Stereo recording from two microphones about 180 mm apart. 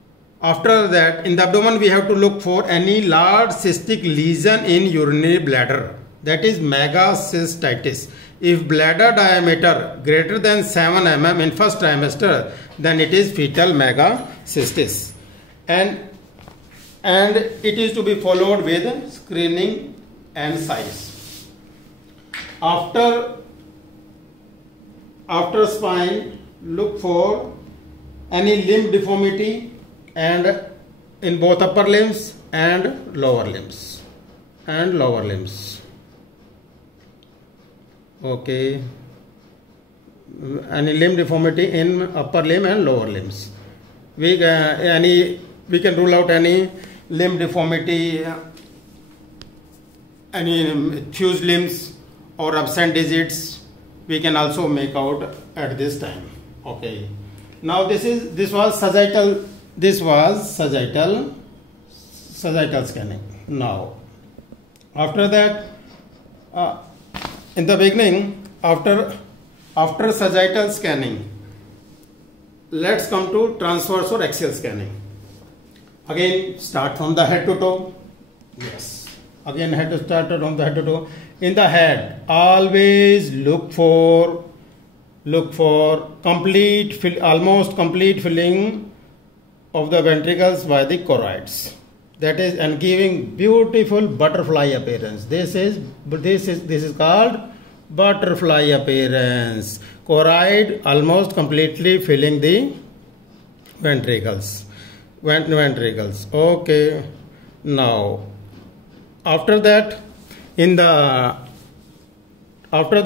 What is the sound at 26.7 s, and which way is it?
Speech, 15° left (ahead or behind).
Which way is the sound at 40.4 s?
65° left (ahead or behind).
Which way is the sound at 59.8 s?
40° left (ahead or behind).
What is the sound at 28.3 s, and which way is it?
A man's voice, 30° left (ahead or behind).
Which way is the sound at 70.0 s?
10° left (ahead or behind).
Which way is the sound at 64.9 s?
45° left (ahead or behind).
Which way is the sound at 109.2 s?
60° left (ahead or behind).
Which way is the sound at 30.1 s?
55° left (ahead or behind).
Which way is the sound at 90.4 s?
55° left (ahead or behind).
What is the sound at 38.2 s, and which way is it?
A man's voice, 65° left (ahead or behind).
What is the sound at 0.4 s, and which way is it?
Speech, 65° left (ahead or behind).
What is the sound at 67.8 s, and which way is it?
Speech, 50° left (ahead or behind).